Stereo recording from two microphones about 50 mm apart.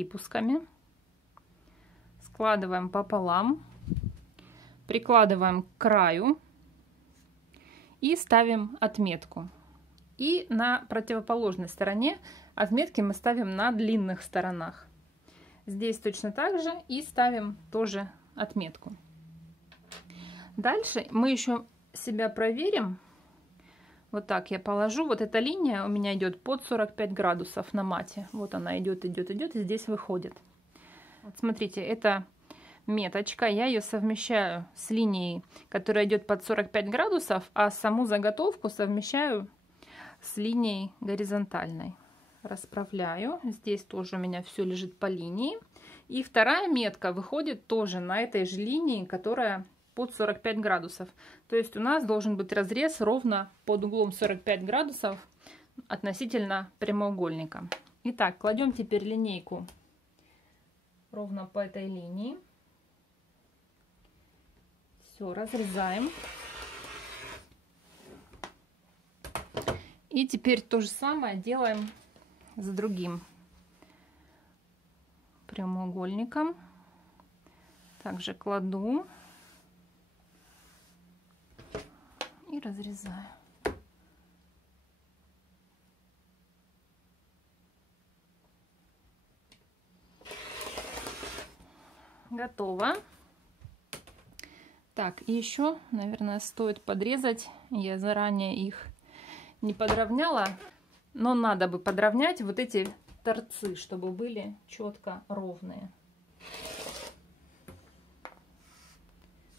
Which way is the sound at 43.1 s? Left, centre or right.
Left.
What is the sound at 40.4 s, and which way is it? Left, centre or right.
Speech, left.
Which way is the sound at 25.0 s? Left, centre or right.
Centre.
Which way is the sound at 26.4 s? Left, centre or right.
Right.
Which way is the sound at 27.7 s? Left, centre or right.
Centre.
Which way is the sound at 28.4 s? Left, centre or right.
Right.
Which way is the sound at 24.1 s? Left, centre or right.
Centre.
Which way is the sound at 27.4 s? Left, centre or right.
Right.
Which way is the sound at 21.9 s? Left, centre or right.
Left.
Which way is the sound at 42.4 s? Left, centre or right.
Left.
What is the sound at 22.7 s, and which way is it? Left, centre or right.
A woman's voice, left.